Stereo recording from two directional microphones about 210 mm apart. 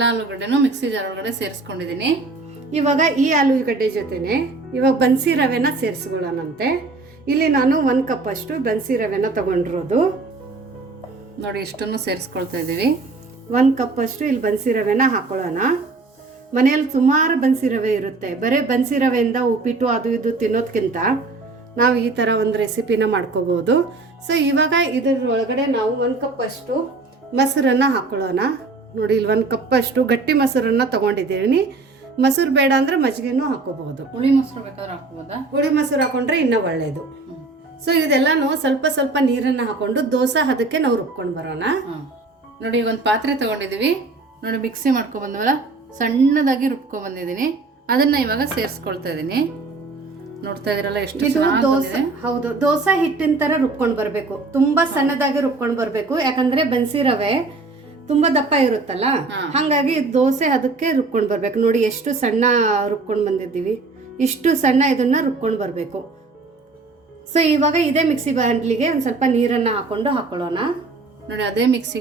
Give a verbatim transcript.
ಆಲೂಗಡ್ಡೆನೂ mixie jar ಒಳಗಡೆ ಸೇರಿಸ್ಕೊಂಡಿದ್ದೀನಿ. ಇವಾಗ ಈ ಆಲೂಗಡ್ಡೆ ಜೊತೆನೆ ಇವಾಗ ಬನ್ಸಿ ರವೆನ ಸೇರಿಸ್ಕೊಳ್ಳೋಣಂತೆ. ಇಲ್ಲಿ ನಾನು ಒಂದು ಕಪ್ ಅಷ್ಟು ಬನ್ಸಿ ರವೆನ ತಗೊಂಡಿರೋದು ನೋಡಿ, ಇಷ್ಟನ್ನು ಸೇರಿಸ್ಕೊಳ್ತಾ ಇದ್ದೀವಿ. ಒಂದು ಕಪ್ ಅಷ್ಟು ಇಲ್ಲಿ ಬನ್ಸಿ ರವೆನ ಹಾಕೊಳ್ಳೋಣ. ಮನೆಯಲ್ಲಿ ಸುಮಾರು ಬನ್ಸಿ ರವೆ ಇರುತ್ತೆ. ಬರೀ ಬನ್ಸಿ ರವೆಯಿಂದ ಉಪ್ಪಿಟ್ಟು ಅದು ಇದು ತಿನ್ನೋದಕ್ಕಿಂತ ನಾವು ಈ ಥರ ಒಂದು ರೆಸಿಪಿನ ಮಾಡ್ಕೋಬೋದು. ಸೊ ಇವಾಗ ಇದ್ರ ಒಳಗಡೆ ನಾವು ಒಂದು ಕಪ್ ಅಷ್ಟು ಮೊಸರನ್ನು ಹಾಕೊಳ್ಳೋಣ. ನೋಡಿ, ಇಲ್ಲಿ ಒಂದು ಕಪ್ ಅಷ್ಟು ಗಟ್ಟಿ ಮೊಸರನ್ನು ತೊಗೊಂಡಿದ್ದೀನಿ. ಮೊಸರು ಬೇಡ ಅಂದರೆ ಮಜ್ಜಿಗೆನೂ ಹಾಕೋಬಹುದು. ಹುಳಿ ಮೊಸರು ಬೇಕಾದ್ರೆ ಹಾಕೋಬೋದಾ? ಹುಳಿ ಮೊಸರು ಹಾಕೊಂಡ್ರೆ ಇನ್ನೂ ಒಳ್ಳೆಯದು. ಸೊ ಇದೆಲ್ಲನೂ ಸ್ವಲ್ಪ ಸ್ವಲ್ಪ ನೀರನ್ನು ಹಾಕೊಂಡು ದೋಸೆ ಹದಕ್ಕೆ ನಾವು ರುಬ್ಕೊಂಡು ಬರೋಣ. ನೋಡಿ, ಒಂದು ಪಾತ್ರೆ ತೊಗೊಂಡಿದ್ದೀವಿ. ನೋಡಿ, ಮಿಕ್ಸಿ ಮಾಡ್ಕೊಬಂದ್ವಲ್ಲ, ಸಣ್ಣದಾಗಿ ರುಬ್ಕೊಂಡ್ಬಂದಿದ್ದೀನಿ. ಅದನ್ನು ಇವಾಗ ಸೇರಿಸ್ಕೊಳ್ತಾ ಇದ್ದೀನಿ. ನೋಡ್ತಾ ಇದ್ದೀರಲ್ಲ ಎಷ್ಟು ದೋಸೆ. ಹೌದು, ದೋಸೆ ಹಿಟ್ಟಿನ ಥರ ರುಬ್ಕೊಂಡು ಬರಬೇಕು. ತುಂಬ ಸಣ್ಣದಾಗಿ ರುಬ್ಕೊಂಡು ಬರಬೇಕು. ಯಾಕಂದರೆ ಬನ್ಸಿ ರವೆ ತುಂಬ ದಪ್ಪ ಇರುತ್ತಲ್ಲ, ಹಾಗಾಗಿ ದೋಸೆ ಅದಕ್ಕೆ ರುಬ್ಕೊಂಡು ಬರಬೇಕು. ನೋಡಿ ಎಷ್ಟು ಸಣ್ಣ ರುಬ್ಕೊಂಡು ಬಂದಿದ್ದೀವಿ. ಇಷ್ಟು ಸಣ್ಣ ಇದನ್ನು ರುಬ್ಕೊಂಡು ಬರಬೇಕು. ಸೊ ಇವಾಗ ಇದೇ ಮಿಕ್ಸಿ ಬಾಂಡ್ಲಿಗೆ ಒಂದು ಸ್ವಲ್ಪ ನೀರನ್ನು ಹಾಕೊಂಡು ಹಾಕೊಳ್ಳೋಣ. ನೋಡಿ, ಅದೇ ಮಿಕ್ಸಿ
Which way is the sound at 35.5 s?
50° right (ahead or behind).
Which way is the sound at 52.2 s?
5° right (ahead or behind).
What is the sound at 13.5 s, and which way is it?
A woman's voice, 35° right (ahead or behind).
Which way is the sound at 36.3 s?
55° right (ahead or behind).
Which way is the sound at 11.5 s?
50° right (ahead or behind).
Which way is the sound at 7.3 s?
45° right (ahead or behind).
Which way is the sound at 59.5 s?
30° right (ahead or behind).